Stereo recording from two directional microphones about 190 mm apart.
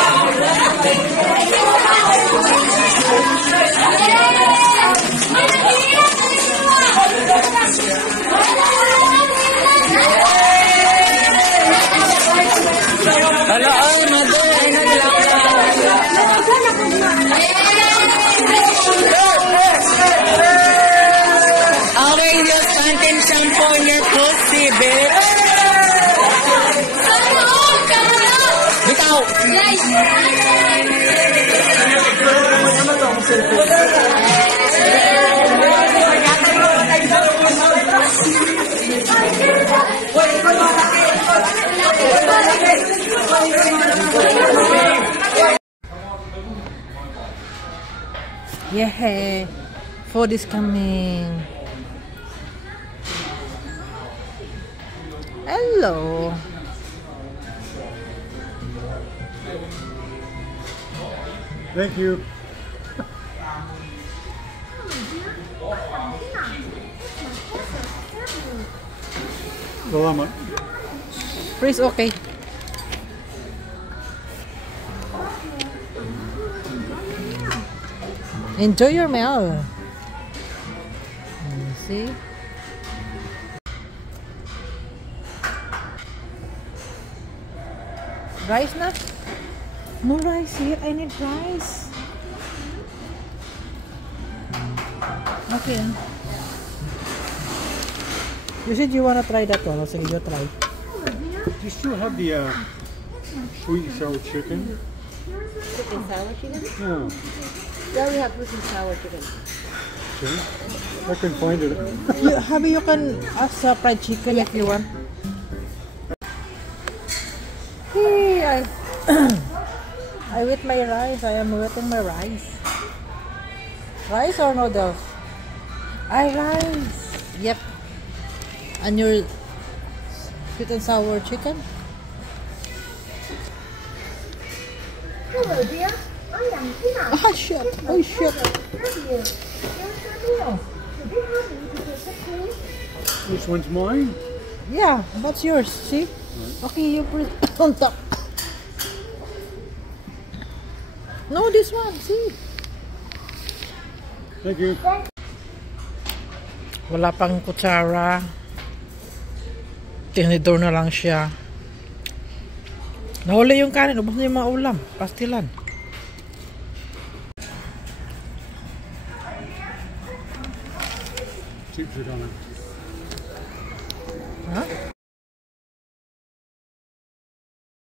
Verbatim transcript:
Yeah, food is coming. Hello. Thank you. Salamat. Please, okay. Enjoy your meal. See? Rice na? No rice here. I need rice. Okay. You said you wanna try that one. So you try. Do you still have the uh, sweet and sour chicken? Sweet and sour chicken? Yeah. Yeah, we have sweet and sour chicken. Okay. I can find it. you, Habi, you can ask uh, fried chicken if you want. Hey, I, I with my rice. I am wetting my rice. Rice or noodles? I rice. Yep. And your sweet and sour chicken? Hello, dear. I am Tina. Oh shit! Oh shit! Which one's mine? Yeah, that's yours. See? Right. Okay, you put it on top. No, this one. See? Thank you. Wala pang kutsara. Tinidor na lang siya. Nahuli yung kanin. Ubos na yung mga ulam. Pastilan. Chips are coming. Huh?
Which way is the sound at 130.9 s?
20° left (ahead or behind).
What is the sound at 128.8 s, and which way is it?
Speech, 25° left (ahead or behind).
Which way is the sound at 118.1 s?
10° left (ahead or behind).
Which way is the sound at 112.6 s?
40° left (ahead or behind).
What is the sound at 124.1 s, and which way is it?
Speech, 15° left (ahead or behind).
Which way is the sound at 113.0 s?
25° left (ahead or behind).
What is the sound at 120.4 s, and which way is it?
Speech, 15° left (ahead or behind).